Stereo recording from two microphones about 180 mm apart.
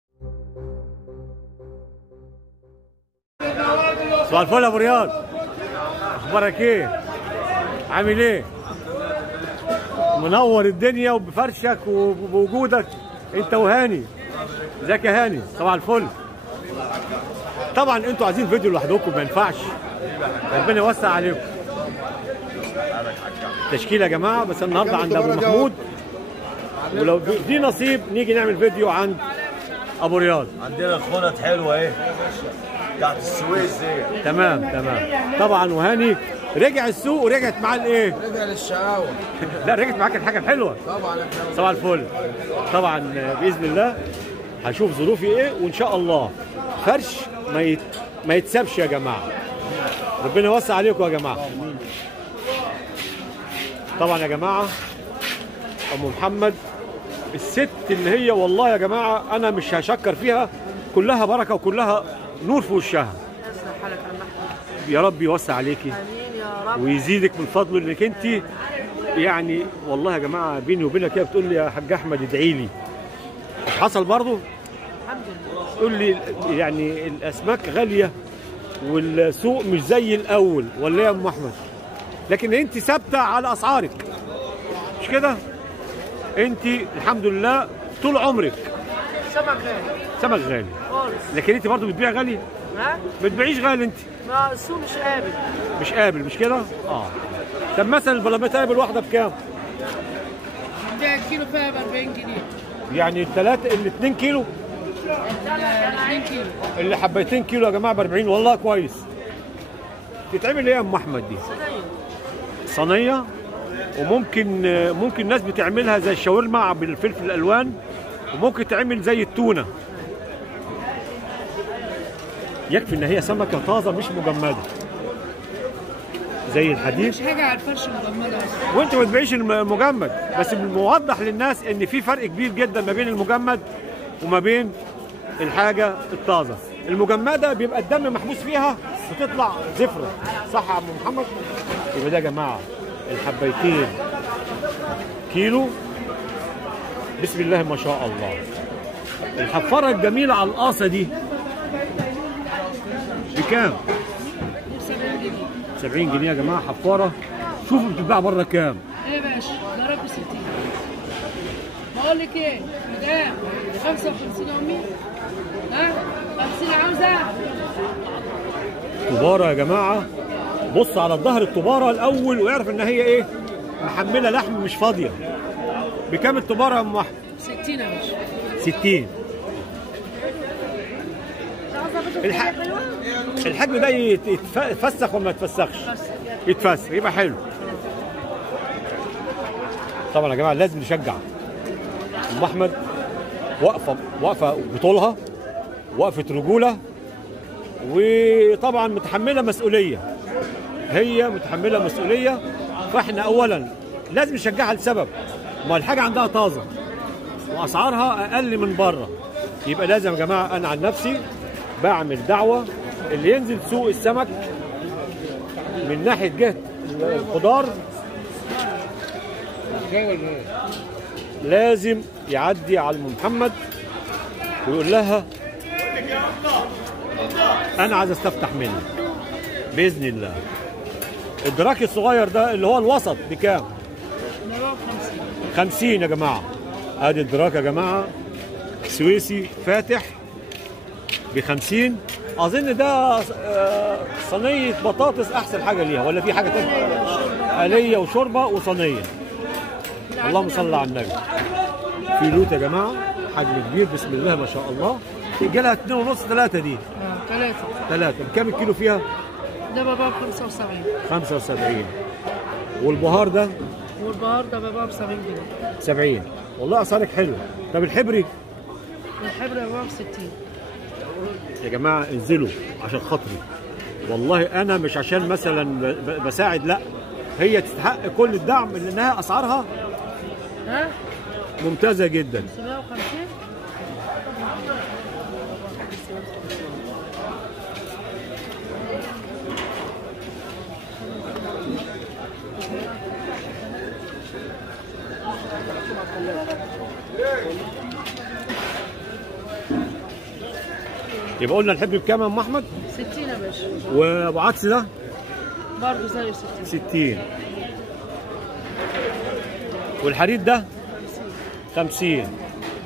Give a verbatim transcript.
صباح الفل يا ابو رياض، اخبارك ايه؟ عامل ايه؟ منور الدنيا وبفرشك وبوجودك انت وهاني. ازيك يا هاني؟ صباح الفل. طبعا انتوا عايزين فيديو لوحدكم ما ينفعش، ربنا يوسع عليكم. تشكيله يا جماعه، بس النهارده عند ابو محمود، ولو في نصيب نيجي نعمل فيديو عند ابو رياض. عندنا خونات حلوه ايه تحت السويس ايه. تمام تمام. طبعا وهاني رجع السوق ورجعت معاه الايه؟ رجع للشقاوه. لا رجعت معاك الحاجه الحلوه. طبعا احنا صباح الفل. طبعا باذن الله هشوف ظروفي ايه، وان شاء الله فرش ما يت... ما يتسابش يا جماعه. ربنا يوسع عليكم يا جماعه. طبعا يا جماعه ام محمد الست اللي هي والله يا جماعه انا مش هشكر فيها، كلها بركه وكلها نور في وشها. يا رب يوسع عليكي ويزيدك من فضله، انك انت يعني والله يا جماعه بيني وبينك كده بتقول لي يا حاج احمد ادعي لي. مش حصل برضه؟ الحمد لله. تقول لي يعني الاسماك غاليه والسوق مش زي الاول ولا يا ام احمد؟ لكن انت ثابته على اسعارك مش كده؟ انت الحمد لله طول عمرك سمك غالي. سمك غالي خالص. لكن انت برضه بتبيع غالي؟ ها؟ ما بتبيعيش غالي انت؟ ما السوق مش قابل. مش قابل مش كده؟ اه. طب مثلا البلاميطايه بالواحده بكام؟ ده الكيلو فيها ب أربعين جنيه. يعني الثلاثه ال اتنين كيلو؟ ال اتنين كيلو. اللي حبيتين كيلو يا جماعه ب أربعين، والله كويس. تتعمل ايه يا ام احمد دي؟ صينيه. صينيه وممكن ممكن ناس بتعملها زي الشاورما بالفلفل الالوان، وممكن تعمل زي التونه. يكفي ان هي سمكه طازه مش مجمده زي الحديد. مش حاجه على الفرش مجمده اصلا، وانت ما تبيعيش المجمد، بس موضح للناس ان في فرق كبير جدا ما بين المجمد وما بين الحاجه الطازه. المجمده بيبقى الدم محبوس فيها وتطلع زفره، صح يا عم محمد؟ يبقى ده يا جماعه الحبيتين كيلو بسم الله ما شاء الله. الحفاره الجميله على القاصه دي بكام؟ سبعين جنيه يا جماعه حفاره. شوفوا بتتباع بره كام؟ ايه يا باشا؟ ده رب ستين. بقول لك ايه مدام خمسة وخمسين امي ها خمسين عاوزه طباره يا جماعه. بص على الظهر الطباره الاول ويعرف ان هي ايه محمله لحم مش فاضيه. بكام الطباره يا ام احمد؟ ستين يا باشا. ستين. الح... الحجم ده يتفسخ ولا ما يتفسخش؟ يتفسخ يبقى حلو. طبعا يا جماعه لازم نشجع ام احمد، واقفه واقفه بطولها، وقفه رجوله، وطبعا متحمله مسؤوليه. هي متحمله مسؤوليه، فاحنا اولا لازم نشجعها لسبب ما الحاجه عندها طازه واسعارها اقل من بره. يبقى لازم يا جماعه انا عن نفسي بعمل دعوه اللي ينزل سوق السمك من ناحيه جهه الخضار لازم يعدي على ام محمد ويقول لها انا عايز استفتح منك باذن الله. الدراك الصغير ده اللي هو الوسط بكام؟ خمسين يا جماعه. ادي الدراك يا جماعه سويسي فاتح ب خمسين. اظن ده صينيه بطاطس احسن حاجه ليها ولا في حاجه ثانيه؟ آلية وشوربه وصينيه. اللهم صل على النبي. في لوت يا جماعه حجم كبير بسم الله ما شاء الله. جالها اتنين ونص ثلاثة دي. اه ثلاثة. ثلاثة، بكام الكيلو فيها؟ ده بابا ب خمسة وسبعين. خمسة وسبعين. والبهار ده؟ والبهار ده بابا ب سبعين جنيه. سبعين. والله اسعارك حلوه. طب الحبري؟ الحبري بابا ب ستين. يا جماعه انزلوا عشان خاطري. والله انا مش عشان مثلا بساعد، لا، هي تستحق كل الدعم لانها اسعارها ها ممتازه جدا. خمسمية وخمسين. يبقى قلنا الحبر بكام يا ام احمد؟ ستين يا باشا. وابو عدس ده؟ برضه زي ستين. ستين. والحرير ده؟ خمسين.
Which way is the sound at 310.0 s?
10° right (ahead or behind).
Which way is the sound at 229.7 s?
5° right (ahead or behind).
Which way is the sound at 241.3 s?
Centre (ahead or behind).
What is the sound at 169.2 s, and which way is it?
A man's voice, centre (ahead or behind).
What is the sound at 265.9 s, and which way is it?
Speech, 20° right (ahead or behind).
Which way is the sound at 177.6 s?
60° left (ahead or behind).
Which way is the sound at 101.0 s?
75° left (ahead or behind).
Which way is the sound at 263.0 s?
20° right (ahead or behind).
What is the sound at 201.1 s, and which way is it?
Speech, 5° right (ahead or behind).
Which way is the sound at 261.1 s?
15° right (ahead or behind).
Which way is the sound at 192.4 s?
Centre (ahead or behind).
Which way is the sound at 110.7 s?
10° left (ahead or behind).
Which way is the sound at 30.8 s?
10° left (ahead or behind).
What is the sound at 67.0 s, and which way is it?
Speech, centre (ahead or behind).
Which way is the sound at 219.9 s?
60° left (ahead or behind).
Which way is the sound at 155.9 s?
15° right (ahead or behind).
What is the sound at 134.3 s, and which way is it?
A man's voice, centre (ahead or behind).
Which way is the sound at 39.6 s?
5° right (ahead or behind).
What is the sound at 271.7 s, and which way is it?
A man's voice, 10° right (ahead or behind).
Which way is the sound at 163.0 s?
60° left (ahead or behind).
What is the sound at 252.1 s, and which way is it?
Speech, 15° right (ahead or behind).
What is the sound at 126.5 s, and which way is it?
A man's voice, 5° right (ahead or behind).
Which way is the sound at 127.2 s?
65° left (ahead or behind).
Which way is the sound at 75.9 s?
10° left (ahead or behind).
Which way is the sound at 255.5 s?
15° right (ahead or behind).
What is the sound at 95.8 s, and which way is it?
A man's voice, 5° right (ahead or behind).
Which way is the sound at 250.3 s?
5° right (ahead or behind).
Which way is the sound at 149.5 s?
Centre (ahead or behind).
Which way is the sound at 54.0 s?
Centre (ahead or behind).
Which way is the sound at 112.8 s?
5° right (ahead or behind).